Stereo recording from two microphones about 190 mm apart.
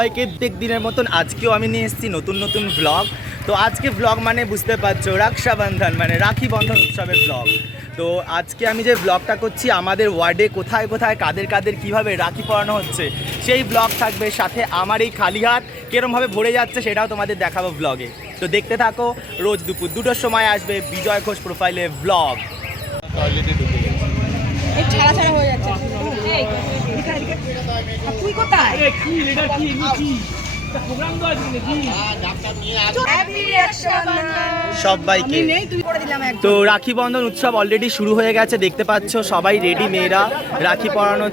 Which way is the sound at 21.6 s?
Centre (ahead or behind).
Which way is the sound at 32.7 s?
30° left (ahead or behind).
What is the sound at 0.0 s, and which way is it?
Speech, 5° right (ahead or behind).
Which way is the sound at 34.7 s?
Centre (ahead or behind).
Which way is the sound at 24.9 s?
60° right (ahead or behind).